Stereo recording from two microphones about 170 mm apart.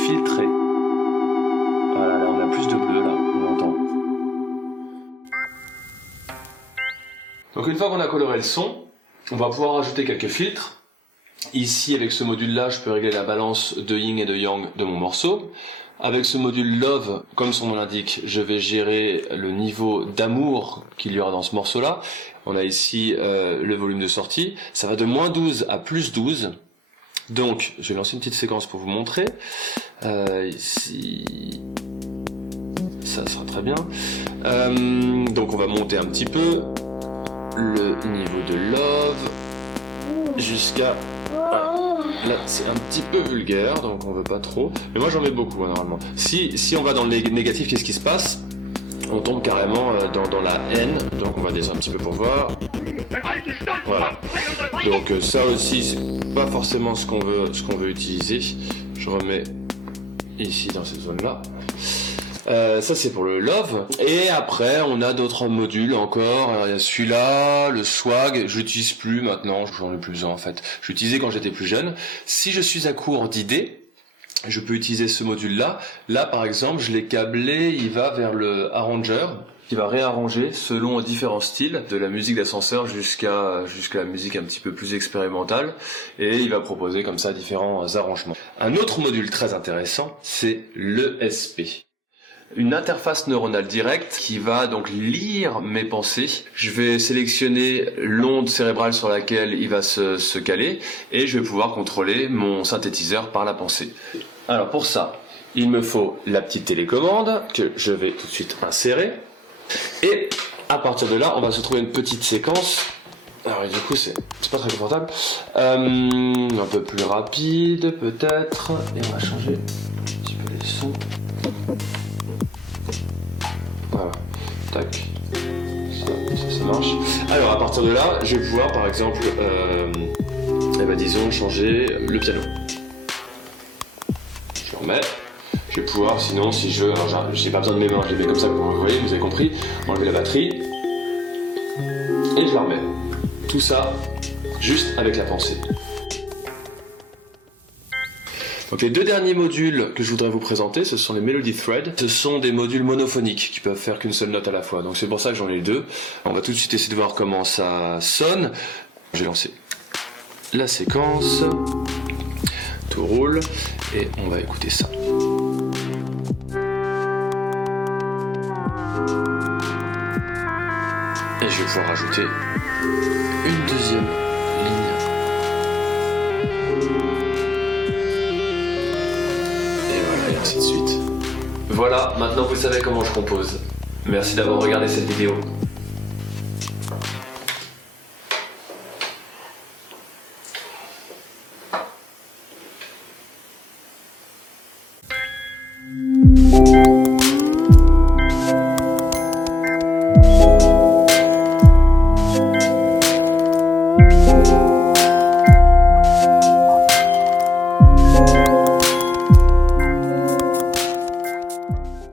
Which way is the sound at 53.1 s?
Centre (ahead or behind).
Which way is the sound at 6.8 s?
Centre (ahead or behind).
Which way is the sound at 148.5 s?
50° right (ahead or behind).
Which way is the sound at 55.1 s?
50° right (ahead or behind).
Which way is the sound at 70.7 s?
60° right (ahead or behind).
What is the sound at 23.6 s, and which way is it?
Speech, 50° right (ahead or behind).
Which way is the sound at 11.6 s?
30° right (ahead or behind).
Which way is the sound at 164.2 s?
60° right (ahead or behind).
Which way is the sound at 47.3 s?
50° right (ahead or behind).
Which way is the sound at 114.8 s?
30° right (ahead or behind).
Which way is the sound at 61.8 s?
50° right (ahead or behind).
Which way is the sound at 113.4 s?
40° right (ahead or behind).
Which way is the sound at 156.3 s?
55° right (ahead or behind).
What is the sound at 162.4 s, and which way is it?
Music, 60° right (ahead or behind).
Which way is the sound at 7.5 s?
30° right (ahead or behind).